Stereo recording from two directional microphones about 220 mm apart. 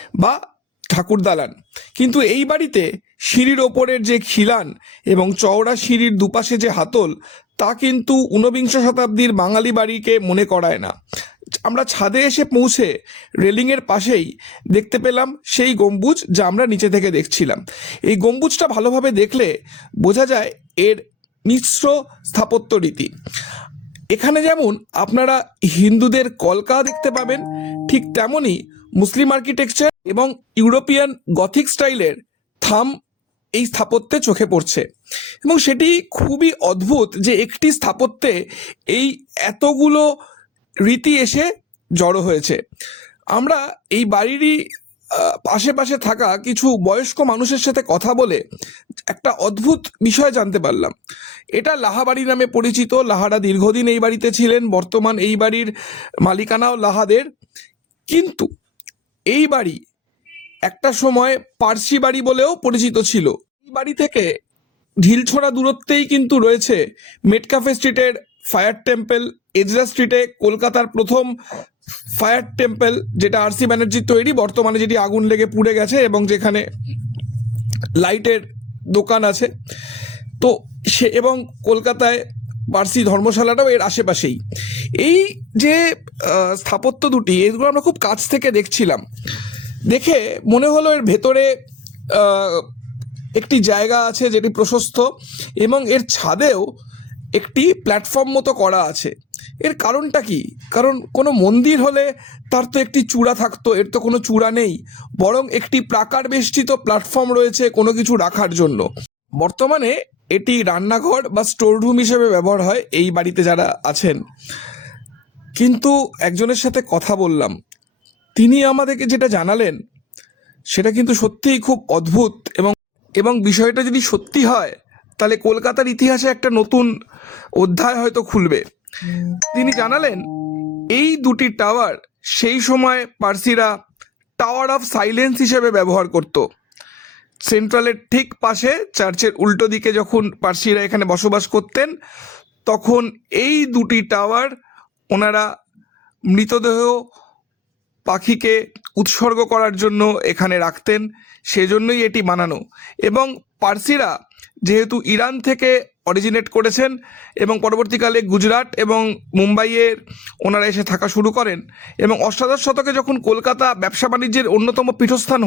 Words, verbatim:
বা ঠাকুর দালান। কিন্তু এই বাড়িতে সিঁড়ির ওপরের যে খিলান এবং চওড়া সিঁড়ির দুপাশে যে হাতল, তা কিন্তু ঊনবিংশ শতাব্দীর বাঙালি বাড়িকে মনে করায় না। আমরা ছাদে এসে পৌঁছে রেলিংয়ের পাশেই দেখতে পেলাম সেই গম্বুজ যা আমরা নিচে থেকে দেখছিলাম। এই গম্বুজটা ভালোভাবে দেখলে বোঝা যায় এর মিশ্র স্থাপত্য রীতি। এখানে যেমন আপনারা হিন্দুদের কলকা দেখতে পাবেন, ঠিক তেমনই মুসলিম আর্কিটেকচার এবং ইউরোপিয়ান গথিক স্টাইলের থাম এই স্থাপত্যে চোখে পড়ছে। এবং সেটি খুবই অদ্ভুত যে একটি স্থাপত্যে এই এতগুলো রীতি এসে জড়ো হয়েছে। আমরা এই বাড়িরই আশেপাশে থাকা কিছু বয়স্ক মানুষের সাথে কথা বলে একটা অদ্ভুত বিষয় জানতে পারলাম। এটা লাহা বাড়ি নামে পরিচিত। লাহারা দীর্ঘদিন এই বাড়িতে ছিলেন, বর্তমান এই বাড়ির মালিকানাও লাহাদের। কিন্তু এই বাড়ি একটা সময় পার্সি বাড়ি বলেও পরিচিত ছিল। এই বাড়ি থেকে ঢিলছোড়া দূরত্বেই কিন্তু রয়েছে মেটকাফে স্ট্রিটের ফায়ার টেম্পল, এজরা স্ট্রিটে কলকাতার প্রথম ফায়ার টেম্পল, যেটা আর সি ব্যানার্জির তৈরি, বর্তমানে যেটি আগুন লেগে পুড়ে গেছে এবং যেখানে লাইটের দোকান আছে। তো সে এবং কলকাতায় পার্সি ধর্মশালাটাও এর আশেপাশেই। এই যে স্থাপত্য দুটি, এগুলো আমরা খুব কাছ থেকে দেখছিলাম। দেখে মনে হলো এর ভেতরে একটি জায়গা আছে যেটি প্রশস্ত এবং এর ছাদেও একটি প্ল্যাটফর্ম মতো করা আছে। এর কারণটা কি? কারণ কোনো মন্দির হলে তার তো একটি চূড়া থাকতো, এর তো কোনো চূড়া নেই, বরং একটি প্রাকার বেষ্টিত প্ল্যাটফর্ম রয়েছে কোনো কিছু রাখার জন্য। বর্তমানে এটি রান্নাঘর বা স্টোর রুম হিসেবে ব্যবহার হয় এই বাড়িতে যারা আছেন। কিন্তু একজনের সাথে কথা বললাম, তিনি আমাদেরকে যেটা জানালেন সেটা কিন্তু সত্যিই খুব অদ্ভুত। এবং এবং বিষয়টা যদি সত্যি হয় তাহলে কলকাতার ইতিহাসে একটা নতুন অধ্যায় হয়তো খুলবে। তিনি জানালেন এই দুটি টাওয়ার সেই সময় পার্সিরা টাওয়ার অফ সাইলেন্স হিসেবে ব্যবহার করত। সেন্ট্রালের ঠিক পাশে চার্চের উল্টো দিকে যখন পার্সিরা এখানে বসবাস করতেন, তখন এই দুটি টাওয়ার ওনারা মৃতদেহ পাখিকে উৎসর্গ করার জন্য এখানে রাখতেন, সেজন্যই এটি বানানো। এবং পার্সিরা যেহেতু ইরান থেকে অরিজিনেট করেছেন এবং পরবর্তীকালে গুজরাট এবং মুম্বাইয়ের ওনারা এসে থাকা শুরু করেন এবং অষ্টাদশ শতকে যখন কলকাতা ব্যবসা বাণিজ্যের অন্যতম পীঠস্থান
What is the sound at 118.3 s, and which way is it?
A man's voice, 30° left (ahead or behind).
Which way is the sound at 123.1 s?
15° left (ahead or behind).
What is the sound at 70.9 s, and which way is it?
A man's voice, 30° left (ahead or behind).